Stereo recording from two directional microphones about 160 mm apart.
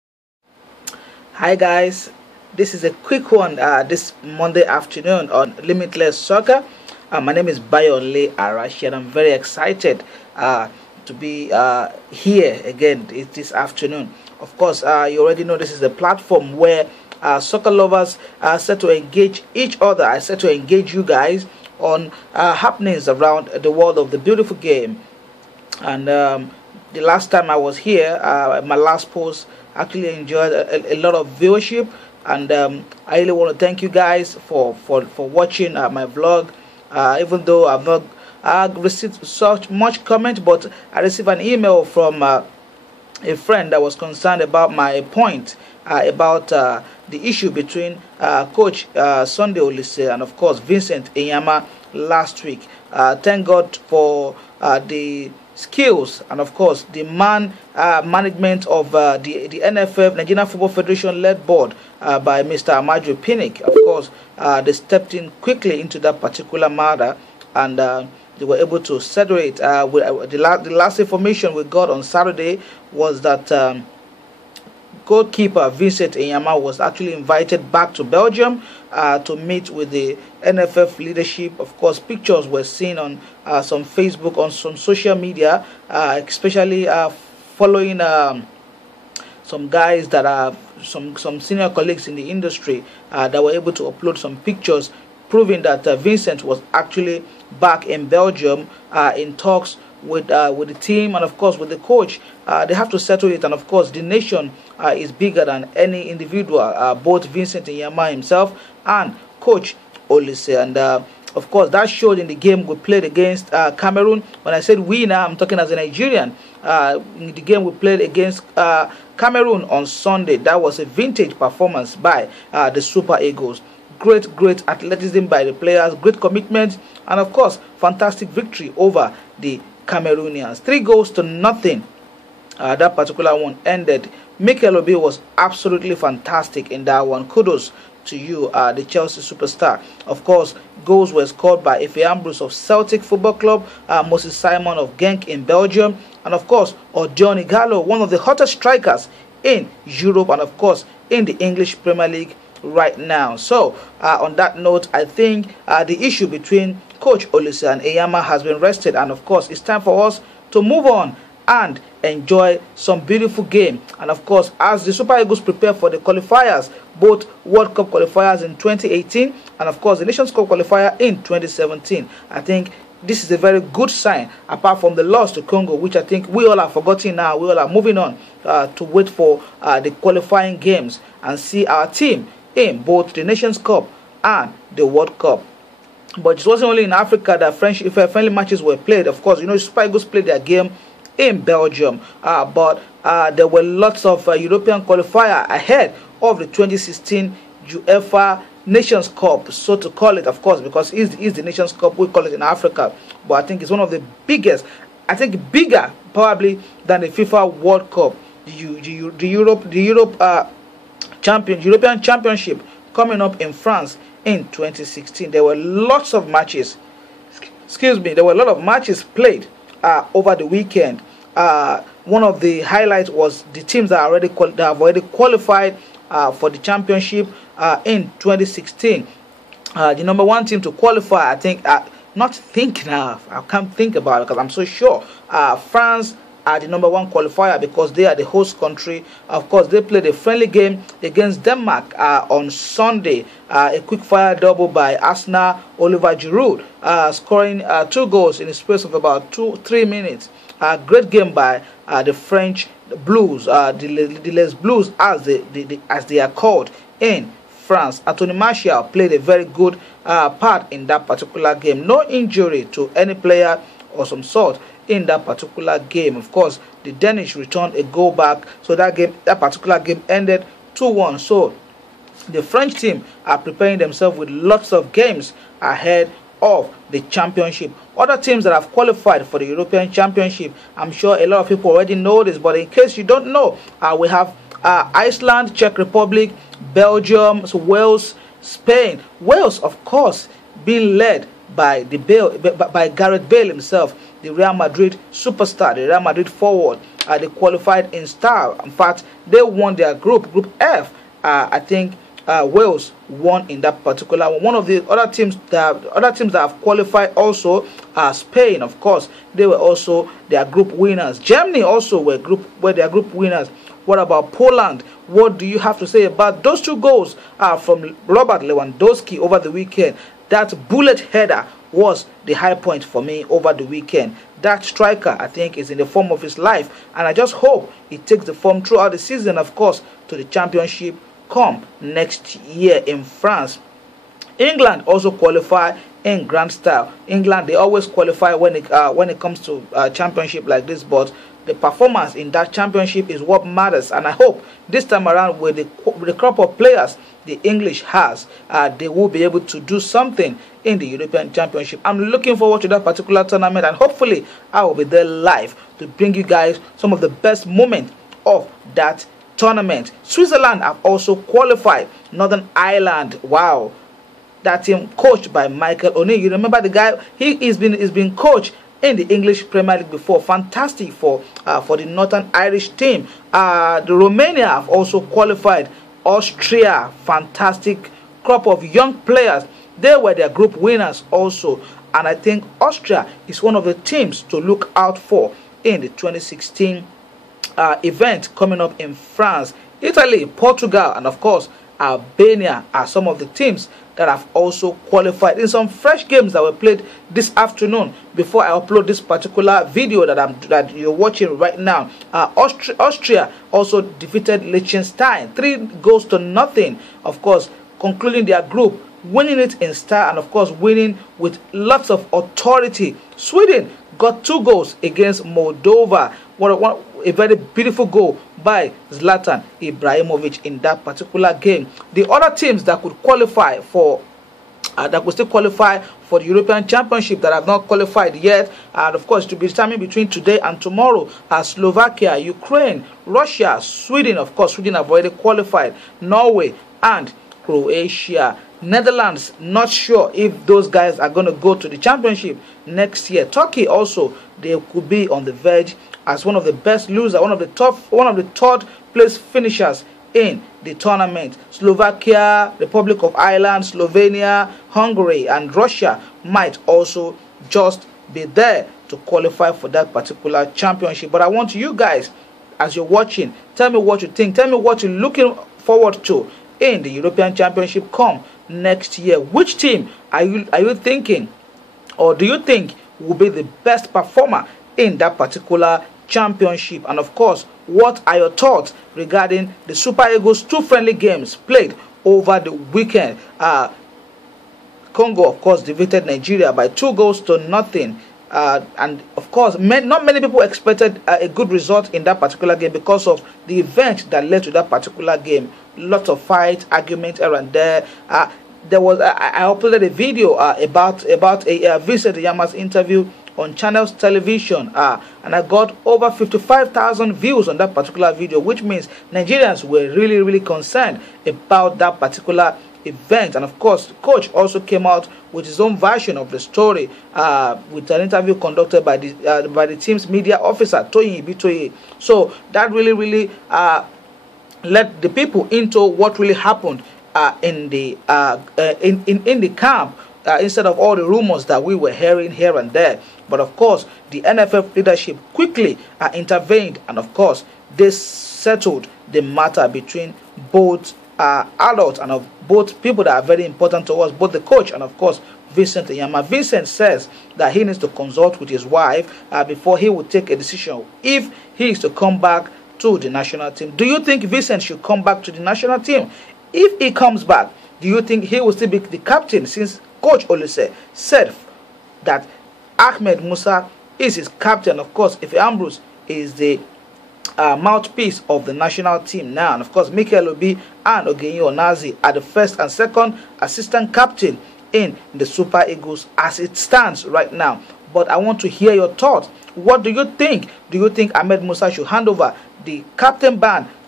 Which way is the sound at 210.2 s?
5° right (ahead or behind).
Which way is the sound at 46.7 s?
5° right (ahead or behind).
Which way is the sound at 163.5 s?
5° right (ahead or behind).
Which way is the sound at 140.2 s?
5° right (ahead or behind).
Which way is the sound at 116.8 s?
5° right (ahead or behind).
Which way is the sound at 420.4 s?
5° right (ahead or behind).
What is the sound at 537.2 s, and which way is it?
Speech, 5° right (ahead or behind).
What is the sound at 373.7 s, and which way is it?
Speech, 5° right (ahead or behind).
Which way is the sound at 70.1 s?
5° right (ahead or behind).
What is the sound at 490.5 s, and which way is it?
Speech, 5° right (ahead or behind).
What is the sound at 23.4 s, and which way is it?
A man's voice, 5° right (ahead or behind).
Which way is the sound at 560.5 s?
5° right (ahead or behind).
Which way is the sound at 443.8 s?
10° right (ahead or behind).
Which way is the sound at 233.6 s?
5° right (ahead or behind).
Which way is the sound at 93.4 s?
5° right (ahead or behind).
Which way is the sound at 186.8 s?
10° right (ahead or behind).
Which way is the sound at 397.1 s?
10° right (ahead or behind).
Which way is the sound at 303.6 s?
10° right (ahead or behind).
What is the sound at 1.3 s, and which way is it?
Speech, 5° right (ahead or behind).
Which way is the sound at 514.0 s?
10° right (ahead or behind).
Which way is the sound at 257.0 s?
5° right (ahead or behind).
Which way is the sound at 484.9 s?
5° right (ahead or behind).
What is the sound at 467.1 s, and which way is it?
Speech, 5° right (ahead or behind).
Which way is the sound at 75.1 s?
5° right (ahead or behind).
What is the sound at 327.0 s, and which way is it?
Speech, 5° right (ahead or behind).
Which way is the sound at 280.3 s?
5° right (ahead or behind).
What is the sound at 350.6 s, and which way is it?
A man's voice, 5° right (ahead or behind).